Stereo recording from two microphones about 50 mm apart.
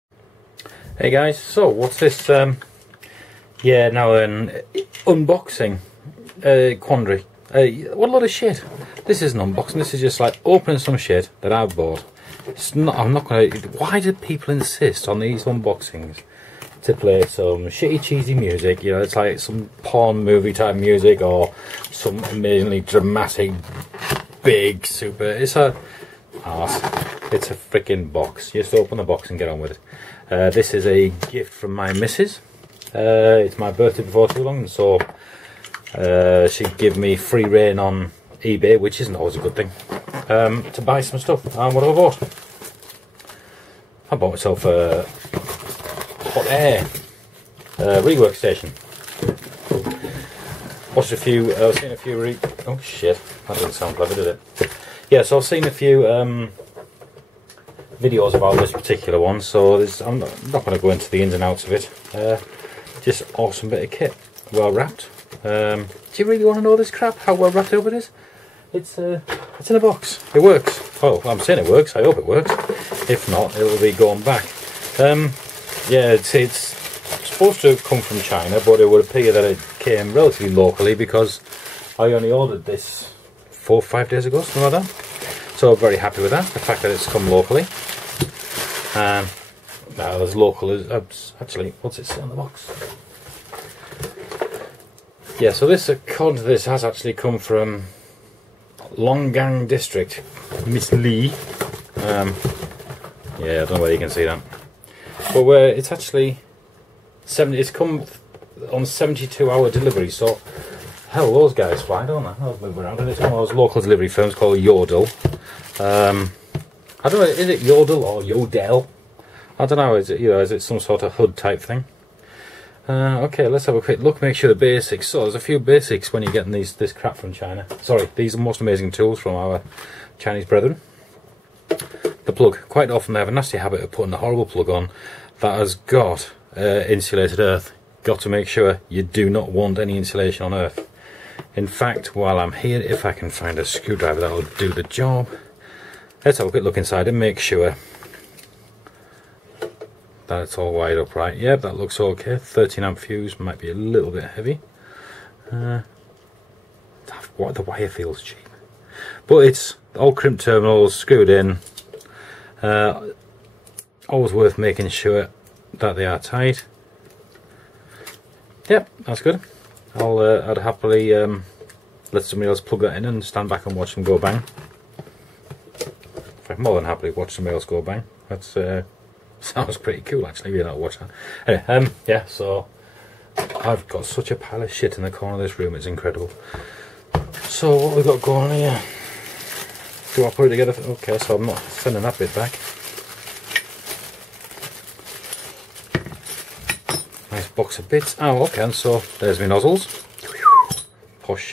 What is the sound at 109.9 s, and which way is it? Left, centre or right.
Speech, centre.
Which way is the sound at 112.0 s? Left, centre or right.
Right.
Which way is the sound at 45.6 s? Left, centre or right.
Centre.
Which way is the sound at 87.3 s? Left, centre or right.
Centre.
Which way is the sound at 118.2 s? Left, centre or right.
Right.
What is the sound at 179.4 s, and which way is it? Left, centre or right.
Speech, centre.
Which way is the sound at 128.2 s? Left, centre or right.
Centre.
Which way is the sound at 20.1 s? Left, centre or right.
Centre.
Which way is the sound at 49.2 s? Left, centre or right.
Centre.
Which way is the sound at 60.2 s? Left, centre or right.
Centre.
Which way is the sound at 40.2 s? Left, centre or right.
Centre.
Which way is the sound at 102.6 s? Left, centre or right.
Centre.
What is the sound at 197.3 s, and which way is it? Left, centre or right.
Speech, centre.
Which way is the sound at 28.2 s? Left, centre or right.
Left.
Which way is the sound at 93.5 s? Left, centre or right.
Right.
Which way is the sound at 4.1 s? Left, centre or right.
Centre.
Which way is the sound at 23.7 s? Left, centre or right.
Centre.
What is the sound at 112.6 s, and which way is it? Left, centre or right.
Speech, right.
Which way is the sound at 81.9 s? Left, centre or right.
Right.